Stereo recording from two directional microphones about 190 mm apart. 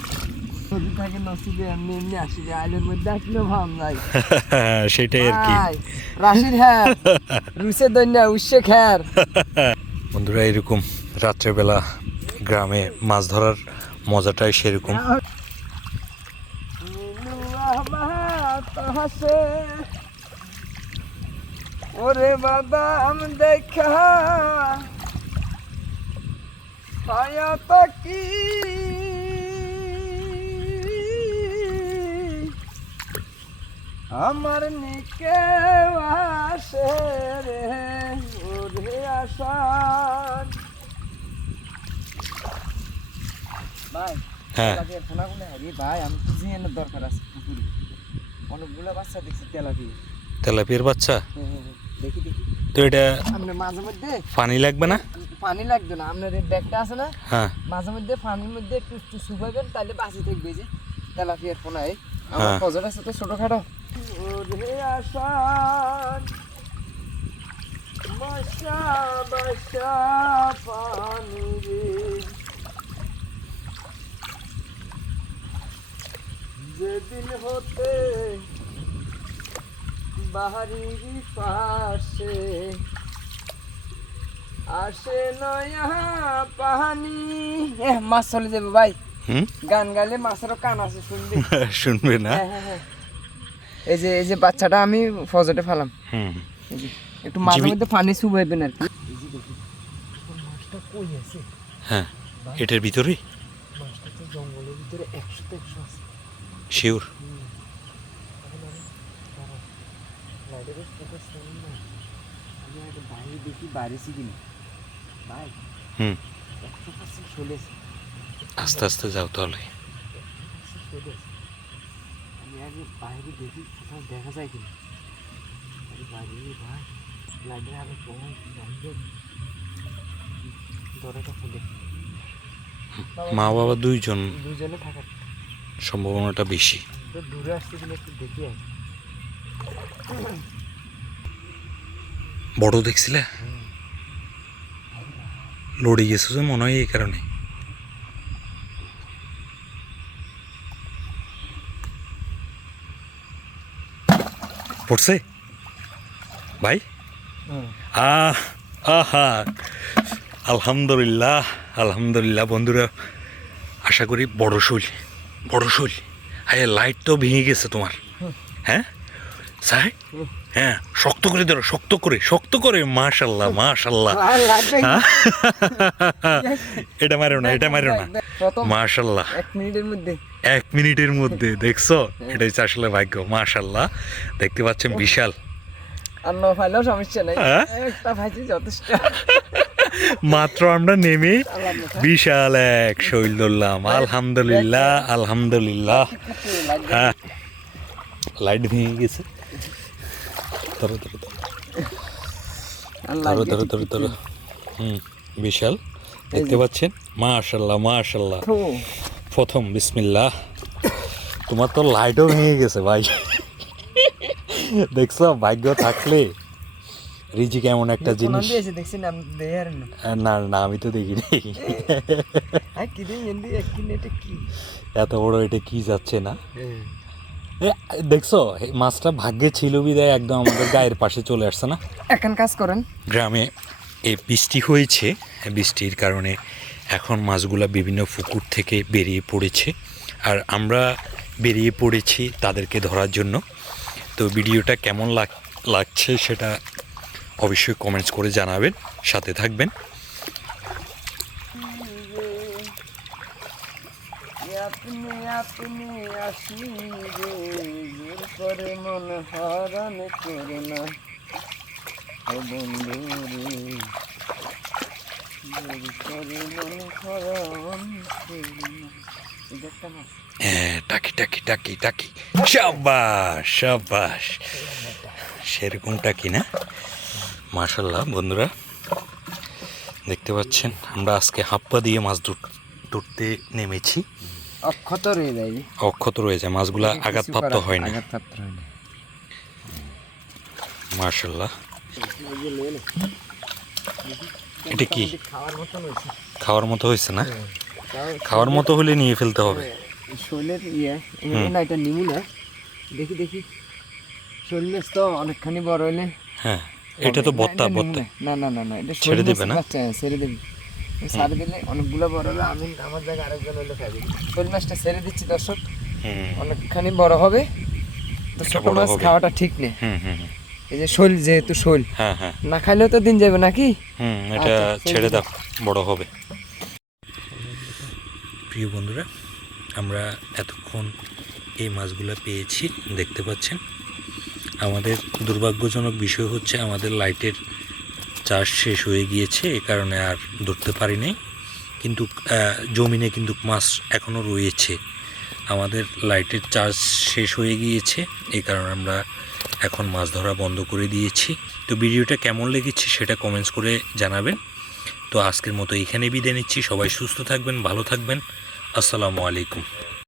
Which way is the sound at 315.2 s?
25° left (ahead or behind).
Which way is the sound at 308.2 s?
35° left (ahead or behind).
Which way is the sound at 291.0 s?
5° left (ahead or behind).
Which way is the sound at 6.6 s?
20° left (ahead or behind).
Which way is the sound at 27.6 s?
20° left (ahead or behind).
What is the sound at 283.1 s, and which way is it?
Speech, 20° left (ahead or behind).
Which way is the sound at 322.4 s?
35° left (ahead or behind).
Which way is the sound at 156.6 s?
10° left (ahead or behind).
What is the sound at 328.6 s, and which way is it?
Speech, centre (ahead or behind).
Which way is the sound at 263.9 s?
25° left (ahead or behind).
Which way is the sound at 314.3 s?
20° left (ahead or behind).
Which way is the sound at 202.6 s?
15° right (ahead or behind).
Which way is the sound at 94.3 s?
15° left (ahead or behind).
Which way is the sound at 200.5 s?
20° right (ahead or behind).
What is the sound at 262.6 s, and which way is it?
Speech, 30° left (ahead or behind).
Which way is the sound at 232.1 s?
10° right (ahead or behind).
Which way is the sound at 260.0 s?
35° left (ahead or behind).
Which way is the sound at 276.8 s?
10° left (ahead or behind).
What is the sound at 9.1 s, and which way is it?
A man's voice, centre (ahead or behind).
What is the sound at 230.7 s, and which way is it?
Speech, 25° right (ahead or behind).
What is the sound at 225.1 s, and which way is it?
Speech, 25° right (ahead or behind).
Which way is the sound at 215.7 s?
15° right (ahead or behind).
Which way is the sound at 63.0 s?
10° left (ahead or behind).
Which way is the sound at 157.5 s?
10° left (ahead or behind).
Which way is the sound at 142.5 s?
15° left (ahead or behind).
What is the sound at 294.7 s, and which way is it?
Speech, 5° left (ahead or behind).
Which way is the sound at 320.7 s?
40° left (ahead or behind).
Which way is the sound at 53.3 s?
20° left (ahead or behind).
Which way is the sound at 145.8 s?
15° left (ahead or behind).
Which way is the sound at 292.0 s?
5° right (ahead or behind).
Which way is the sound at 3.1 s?
5° left (ahead or behind).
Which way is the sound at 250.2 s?
5° right (ahead or behind).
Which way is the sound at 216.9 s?
30° right (ahead or behind).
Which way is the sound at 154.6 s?
15° left (ahead or behind).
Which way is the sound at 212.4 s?
20° right (ahead or behind).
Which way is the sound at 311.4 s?
25° left (ahead or behind).